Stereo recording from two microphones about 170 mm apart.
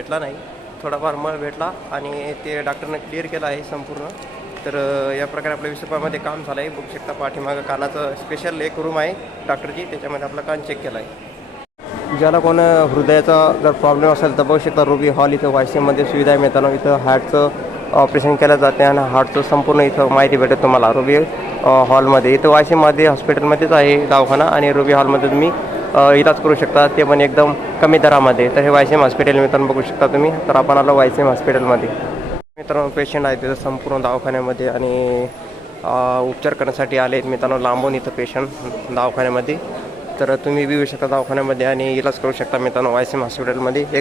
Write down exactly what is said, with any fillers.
भेटला नाही, थोडाफार मळ भेटला आणि ते डॉक्टरनं क्लिअर केलं आहे संपूर्ण. तर या प्रकारे आपल्या वीस रुपयामध्ये काम झालं आहे. बघू शकता पाठीमागं कानाचं स्पेशल एक रूम आहे डॉक्टरची, त्याच्यामध्ये आपला कान चेक केला आहे. ज्याला कोण हृदयाचा जर प्रॉब्लेम असेल तर बघू शकता रुबी हॉल इथं वायसीमध्ये सुविधा आहे मित्रांनो. इथं हार्टचं ऑपरेशन केलं जाते आणि हार्टचं संपूर्ण इथं माहिती भेटेल तुम्हाला रुबी हॉलमध्ये. इथं वायसीमध्ये हॉस्पिटलमध्येच आहे दवाखाना आणि रुबी हॉलमध्ये तुम्ही इलाज करू शकता, ते पण एकदम कमी दरामध्ये. तर हे वायसीएम हॉस्पिटल मित्रांनो बघू शकता तुम्ही. तर आपण आलो वायसीएम हॉस्पिटलमध्ये. मित्रांनो पेशंट आहे तिथं संपूर्ण दवाखान्यामध्ये आणि उपचार करण्यासाठी आले आहेत मित्रांनो लांबून इथं पेशंट दवाखान्यामध्ये. तर तुम्ही बी येऊ शकता दवाखान्यामध्ये आणि इलाज करू शकता मित्रांनो वायसीएम हॉस्पिटलमध्ये.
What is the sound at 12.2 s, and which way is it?
A man's voice, 25° left (ahead or behind).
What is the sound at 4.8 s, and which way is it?
Speech, 5° left (ahead or behind).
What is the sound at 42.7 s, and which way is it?
Speech, 10° right (ahead or behind).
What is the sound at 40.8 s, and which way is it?
A man's voice, 15° left (ahead or behind).